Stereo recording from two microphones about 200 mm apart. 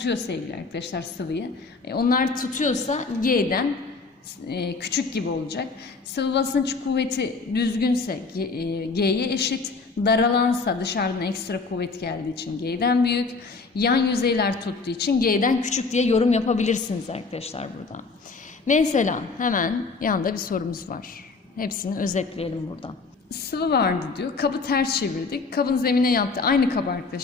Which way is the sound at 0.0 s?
60° left (ahead or behind).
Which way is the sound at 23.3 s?
55° left (ahead or behind).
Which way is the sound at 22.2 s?
30° left (ahead or behind).